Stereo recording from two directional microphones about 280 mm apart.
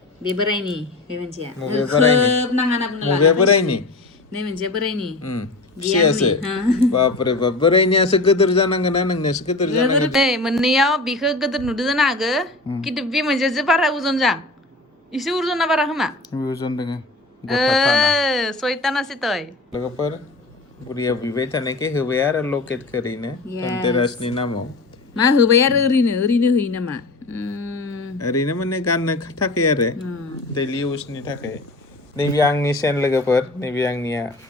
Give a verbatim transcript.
बेबोरायनि बे मोनसेया खोब नाङाना बुंला मबे बोरायनि नै मोनसेया बोरायनि फिसायासो बापरे बाप बोरायनियासो गोदोर जानांगोन ना नोंनियासो गोदोर जानांगोन दे मोननैयाव बिखौ गोदोर नुदो जानो हागो किन्तु बे मोनसेयासो बारा उजन जा इसे उजना बारा खोमा उजन दोङो ओ सयतानासि तय लोगोफोर बुरिया बिबाय थानायखे होबाय आरो लकेट ओरैनो धनतेरासनि नामाव मा होबाय आरो ओरैनो ओरैनो होयो नामा ओरैनो माने गाननो थाखाय आरो डेलि इउजनि थाखाय नैबे आंनि सेन लोगोफोर नैबे आंनिया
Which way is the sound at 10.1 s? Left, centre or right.
Centre.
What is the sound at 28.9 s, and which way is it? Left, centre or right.
Speech, left.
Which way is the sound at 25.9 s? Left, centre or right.
Centre.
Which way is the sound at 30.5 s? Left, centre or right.
Centre.